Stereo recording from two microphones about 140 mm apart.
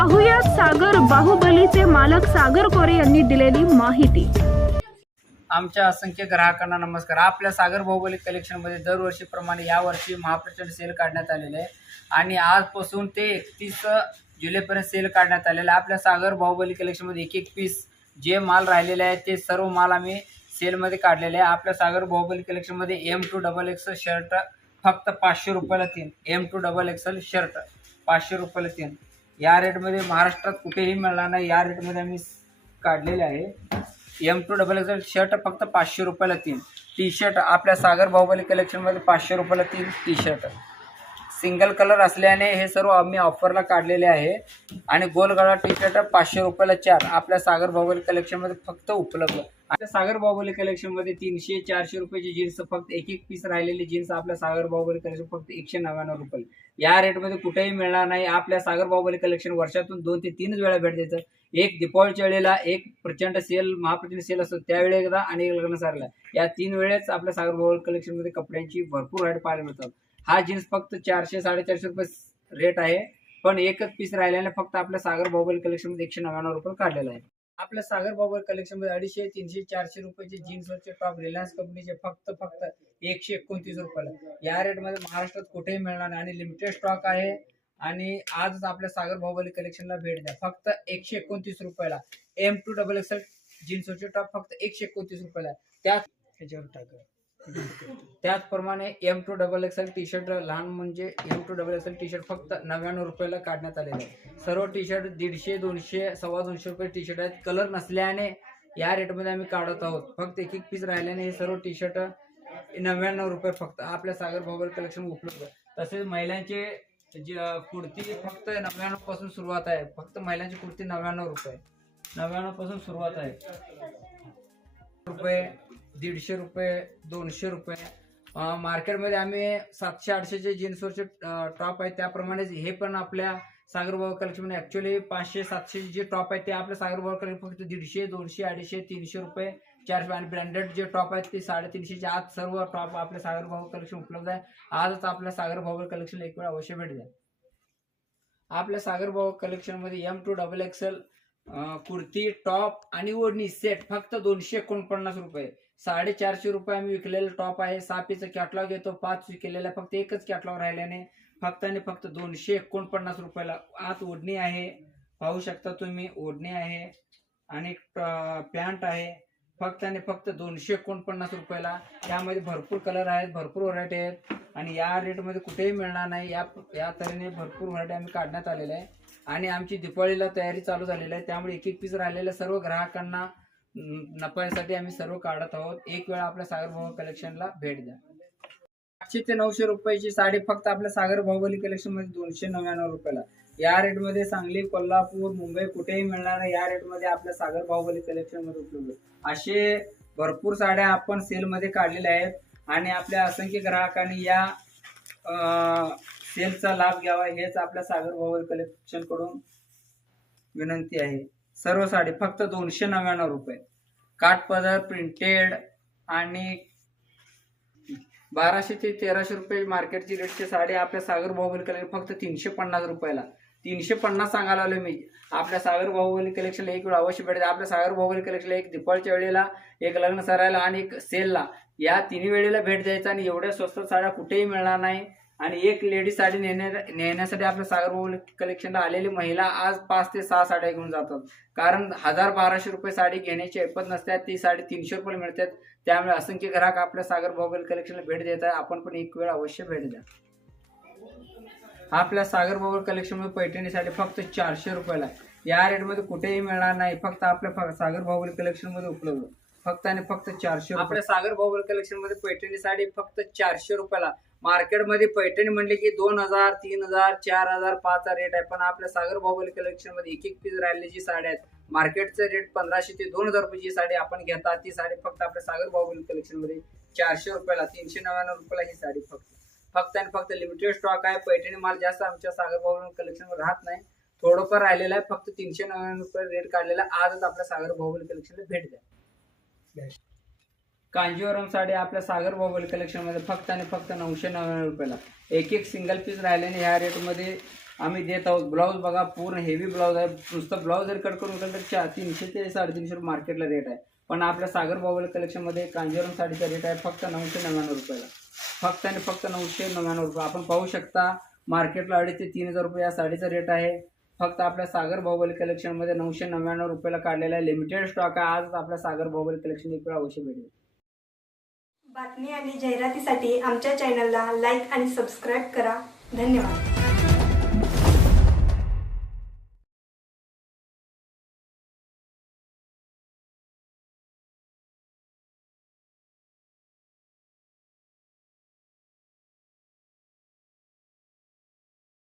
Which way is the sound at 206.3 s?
15° left (ahead or behind).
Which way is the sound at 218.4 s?
10° left (ahead or behind).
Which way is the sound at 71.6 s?
5° right (ahead or behind).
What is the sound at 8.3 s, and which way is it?
Speech, 15° left (ahead or behind).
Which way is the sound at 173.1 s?
15° left (ahead or behind).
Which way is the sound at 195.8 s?
15° left (ahead or behind).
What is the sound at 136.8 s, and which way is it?
Speech, 15° left (ahead or behind).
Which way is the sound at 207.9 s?
10° right (ahead or behind).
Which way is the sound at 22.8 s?
5° left (ahead or behind).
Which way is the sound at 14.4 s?
15° left (ahead or behind).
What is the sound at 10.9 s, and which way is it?
Speech, 10° left (ahead or behind).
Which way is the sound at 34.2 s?
5° right (ahead or behind).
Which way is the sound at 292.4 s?
Centre (ahead or behind).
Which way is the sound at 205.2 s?
10° left (ahead or behind).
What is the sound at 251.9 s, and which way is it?
Speech, 5° right (ahead or behind).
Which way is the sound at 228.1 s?
5° left (ahead or behind).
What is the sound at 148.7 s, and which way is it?
Speech, 20° left (ahead or behind).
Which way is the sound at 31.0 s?
10° right (ahead or behind).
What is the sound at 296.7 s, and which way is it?
Speech, 10° left (ahead or behind).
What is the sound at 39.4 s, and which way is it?
Speech, 5° left (ahead or behind).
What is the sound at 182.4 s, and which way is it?
Speech, 20° left (ahead or behind).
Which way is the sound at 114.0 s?
15° left (ahead or behind).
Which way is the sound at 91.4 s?
15° left (ahead or behind).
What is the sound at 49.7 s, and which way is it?
Speech, centre (ahead or behind).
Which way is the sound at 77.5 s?
20° left (ahead or behind).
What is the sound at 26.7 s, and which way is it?
A man's voice, 10° left (ahead or behind).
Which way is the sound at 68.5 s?
Centre (ahead or behind).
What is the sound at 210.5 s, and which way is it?
Speech, 15° left (ahead or behind).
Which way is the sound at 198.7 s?
5° left (ahead or behind).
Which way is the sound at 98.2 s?
15° left (ahead or behind).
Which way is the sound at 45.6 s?
20° left (ahead or behind).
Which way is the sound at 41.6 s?
10° left (ahead or behind).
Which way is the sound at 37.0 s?
15° left (ahead or behind).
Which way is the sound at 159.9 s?
20° left (ahead or behind).